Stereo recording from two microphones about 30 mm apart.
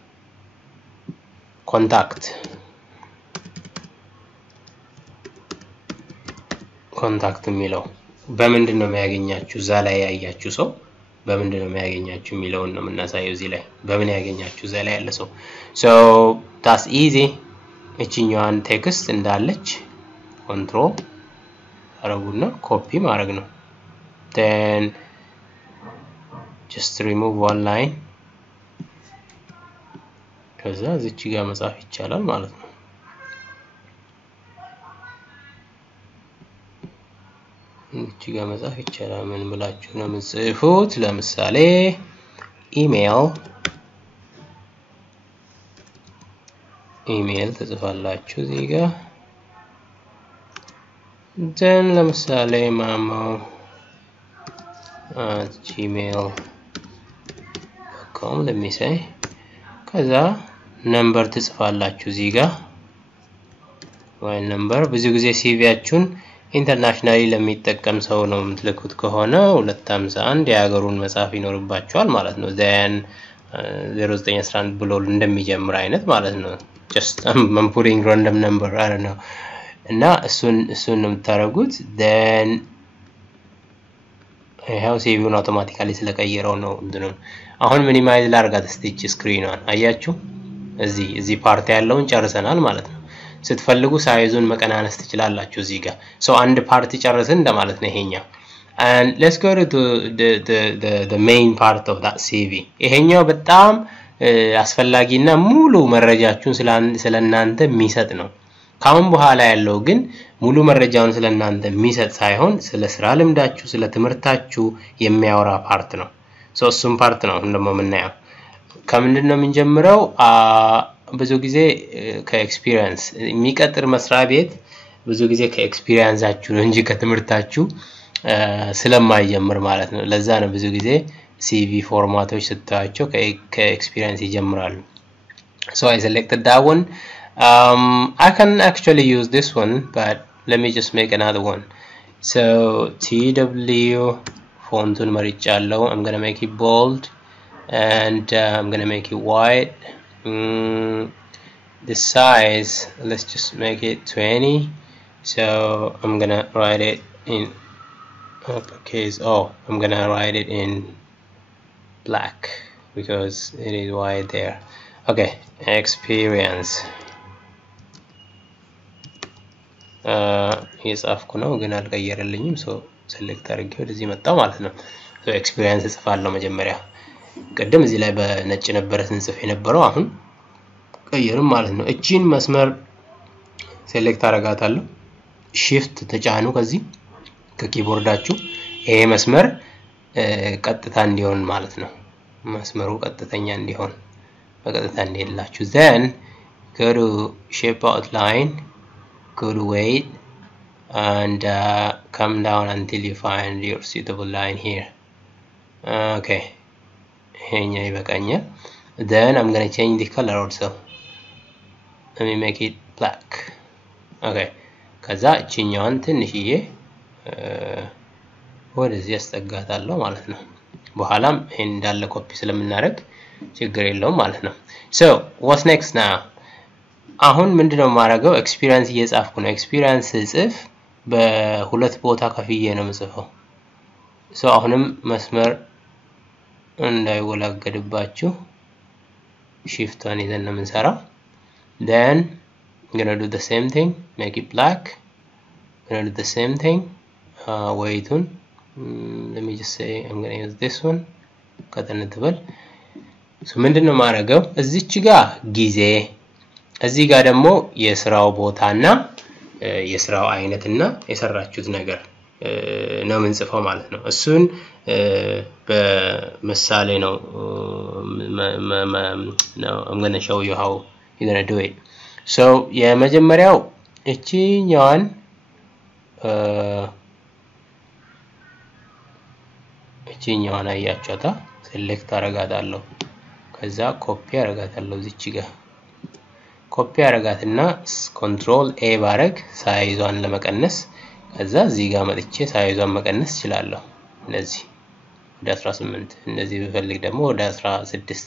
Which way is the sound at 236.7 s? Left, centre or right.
Centre.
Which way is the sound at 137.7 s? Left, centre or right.
Centre.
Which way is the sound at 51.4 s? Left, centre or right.
Centre.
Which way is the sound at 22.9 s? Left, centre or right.
Centre.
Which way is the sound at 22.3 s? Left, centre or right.
Centre.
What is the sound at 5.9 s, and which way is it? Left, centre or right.
Computer keyboard, centre.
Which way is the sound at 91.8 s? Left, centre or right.
Centre.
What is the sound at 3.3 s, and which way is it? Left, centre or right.
Computer keyboard, right.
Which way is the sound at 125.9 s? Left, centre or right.
Centre.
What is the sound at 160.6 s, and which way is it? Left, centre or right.
Speech, centre.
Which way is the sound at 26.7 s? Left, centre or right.
Centre.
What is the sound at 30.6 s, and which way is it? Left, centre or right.
Speech, centre.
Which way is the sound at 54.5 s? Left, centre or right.
Left.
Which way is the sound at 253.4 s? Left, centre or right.
Centre.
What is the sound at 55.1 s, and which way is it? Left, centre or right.
Speech, centre.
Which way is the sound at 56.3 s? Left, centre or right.
Centre.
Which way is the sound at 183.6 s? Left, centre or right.
Centre.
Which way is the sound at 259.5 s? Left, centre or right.
Centre.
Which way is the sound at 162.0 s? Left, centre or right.
Centre.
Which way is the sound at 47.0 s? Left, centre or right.
Centre.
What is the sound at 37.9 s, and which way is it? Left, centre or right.
Speech, centre.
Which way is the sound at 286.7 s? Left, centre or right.
Centre.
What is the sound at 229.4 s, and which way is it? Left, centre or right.
Speech, centre.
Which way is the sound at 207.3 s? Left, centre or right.
Centre.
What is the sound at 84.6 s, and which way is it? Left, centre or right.
Speech, centre.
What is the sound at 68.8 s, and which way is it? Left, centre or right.
Speech, left.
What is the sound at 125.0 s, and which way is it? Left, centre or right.
Speech, right.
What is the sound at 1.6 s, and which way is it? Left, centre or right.
Speech, centre.